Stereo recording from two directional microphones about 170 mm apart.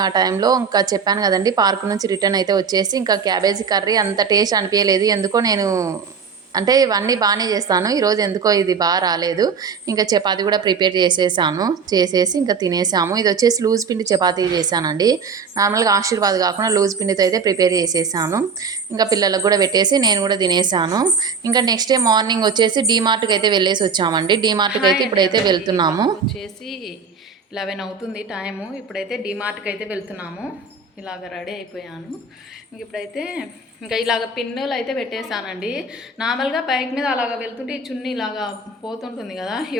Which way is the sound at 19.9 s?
25° right (ahead or behind).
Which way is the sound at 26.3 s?
Centre (ahead or behind).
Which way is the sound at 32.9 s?
5° right (ahead or behind).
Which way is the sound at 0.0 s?
25° right (ahead or behind).